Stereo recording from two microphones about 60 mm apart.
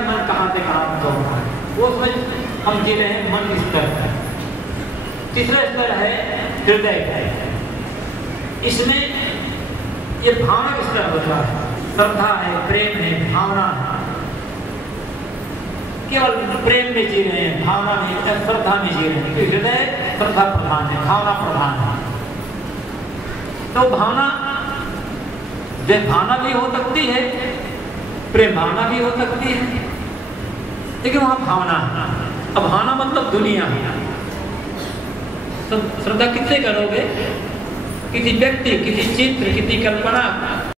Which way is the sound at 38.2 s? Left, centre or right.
Centre.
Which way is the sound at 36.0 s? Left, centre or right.
Centre.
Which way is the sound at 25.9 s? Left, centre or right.
Centre.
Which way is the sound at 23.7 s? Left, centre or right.
Left.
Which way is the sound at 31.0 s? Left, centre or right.
Centre.